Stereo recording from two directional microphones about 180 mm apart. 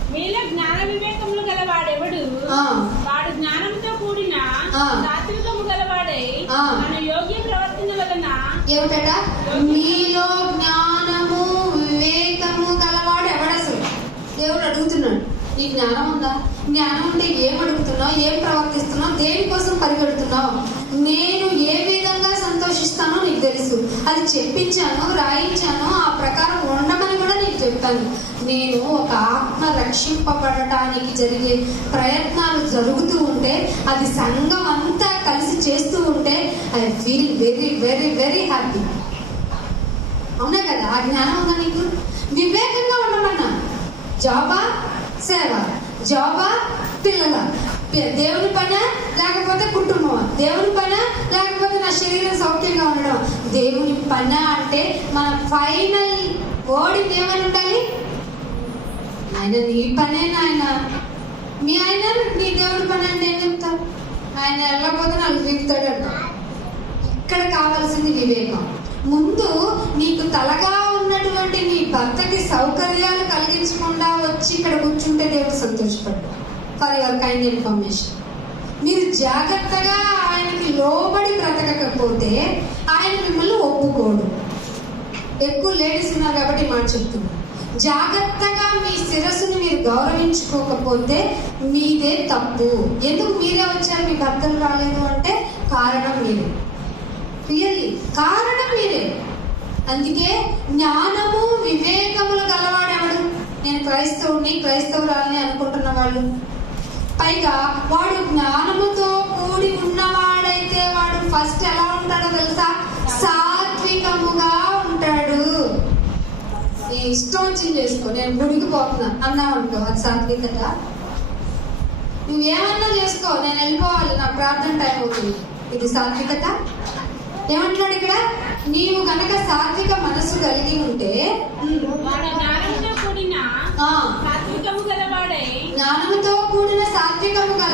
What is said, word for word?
మీలో జ్ఞాన వివేకములు గలవాడెవడు వాడు జ్ఞానంతో కూడిన సాత్వికము గలవాడై మన యోగ్య ప్రవర్తన వలన ఏమిటట మీలో జ్ఞానము వివేకము గలవాడు ఎవడు అసలు దేవుడు అడుగుతున్నాడు నీ జ్ఞానం ఉందా జ్ఞానం ఉంటే ఏం అడుగుతున్నావు ఏం ప్రవర్తిస్తున్నావు దేనికోసం పరిగెడుతున్నావు నేను ఏ విధంగా సంతోషిస్తానో నీకు తెలుసు అది చెప్పించాను రాయించాను ఆ ప్రకారం ఉండమని కూడా నీకు చెప్తాను నేను ఒక ఆత్మ రక్షింపబడటానికి జరిగే ప్రయత్నాలు జరుగుతూ ఉంటే అది సంఘం అంతా కలిసి చేస్తూ ఉంటే I feel very very very happy అవునా కదా ఆ జ్ఞానం ఉందా నీకు వివేకంగా ఉండమన్నా జాబా సేవ జాబా పిల్లల దేవుని పైన లేకపోతే కుటుంబం దేవుని పైన లేకపోతే నా శరీరం సౌఖ్యంగా ఉండడం దేవుని పైన అంటే మన ఫైనల్ వర్డ్ ఏమని ఉండాలి ఆయన నీ పనే ఆయన మీ ఆయన నీ దేవుని పని అంటే ఏం చెప్తావు ఆయన వెళ్ళకపోతే నాకు చెప్తాడు అంట ఇక్కడ కావాల్సింది వివేకం ముందు నీకు తలగా ఉన్నటువంటి నీ భర్తకి సౌకర్యాలు కలిగించకుండా వచ్చి ఇక్కడ కూర్చుంటే దేవుడు సంతోషపడ్డాడు ఫర్ యువర్ కైండ్ ఇన్ఫర్మేషన్ మీరు జాగ్రత్తగా ఆయనకి లోబడి బ్రతకకపోతే ఆయన మిమ్మల్ని ఒప్పుకోడు ఎక్కువ లేడీస్ ఉన్నారు కాబట్టి మాట చెప్తున్నాను జాగ్రత్తగా మీ శిరస్సుని మీరు గౌరవించుకోకపోతే మీదే తప్పు ఎందుకు మీరే వచ్చారు మీ భర్తలు రాలేదు అంటే కారణం మీరే రియల్లీ కారణం మీరే అందుకే జ్ఞానము వివేకములు గలవాడెవడు నేను క్రైస్తవుడిని క్రైస్తవురాలని అనుకుంటున్న వాళ్ళు పైగా వాడు జ్ఞానముతో కూడి ఉన్నవాడైతే వాడు ఫస్ట్ ఎలా ఉంటాడో తెలుసా సాత్వికముగా ఉంటాడు ఇష్టం వచ్చింది చేసుకో నేను గుడికి పోతున్నా అన్నావు అనుకో అది సాత్వికత నువ్వేమన్నా చేసుకో నేను వెళ్ళిపోవాలి నా ప్రార్థన టైం అవుతుంది ఇది సాత్వికత ఏమంటున్నాడు ఇక్కడ నీవు కనుక సాత్విక మనసు కలిగి ఉంటే జ్ఞానంతో కూడిన సాత్వికము గల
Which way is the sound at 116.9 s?
15° right (ahead or behind).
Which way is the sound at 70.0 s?
15° right (ahead or behind).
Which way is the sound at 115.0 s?
15° right (ahead or behind).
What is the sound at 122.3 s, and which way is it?
A woman's voice, 15° right (ahead or behind).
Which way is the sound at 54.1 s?
15° right (ahead or behind).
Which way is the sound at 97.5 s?
15° right (ahead or behind).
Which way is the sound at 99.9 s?
15° right (ahead or behind).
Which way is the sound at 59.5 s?
15° right (ahead or behind).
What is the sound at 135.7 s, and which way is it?
A woman's voice, 15° right (ahead or behind).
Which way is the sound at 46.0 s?
15° right (ahead or behind).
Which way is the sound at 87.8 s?
15° right (ahead or behind).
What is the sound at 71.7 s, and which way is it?
A woman's voice, 15° right (ahead or behind).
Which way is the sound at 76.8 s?
15° right (ahead or behind).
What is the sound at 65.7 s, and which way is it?
A woman's voice, 15° right (ahead or behind).